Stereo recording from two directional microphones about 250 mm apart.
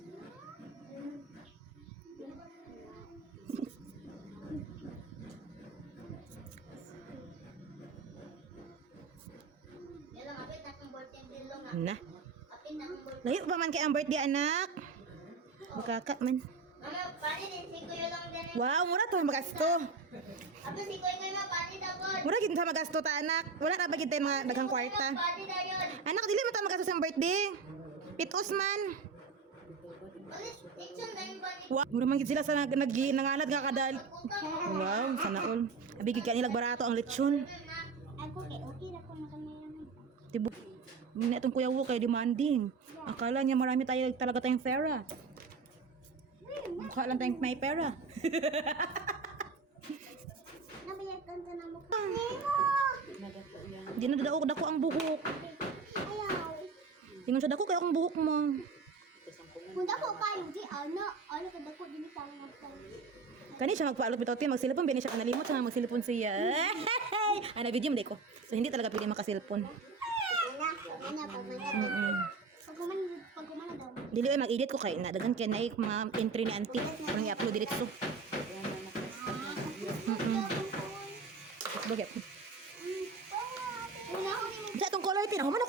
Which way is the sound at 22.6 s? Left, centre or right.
Right.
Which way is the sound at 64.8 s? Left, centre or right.
Right.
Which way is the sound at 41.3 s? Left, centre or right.
Right.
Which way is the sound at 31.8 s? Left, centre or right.
Right.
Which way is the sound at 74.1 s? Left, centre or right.
Right.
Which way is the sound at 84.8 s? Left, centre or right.
Centre.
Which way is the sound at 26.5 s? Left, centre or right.
Right.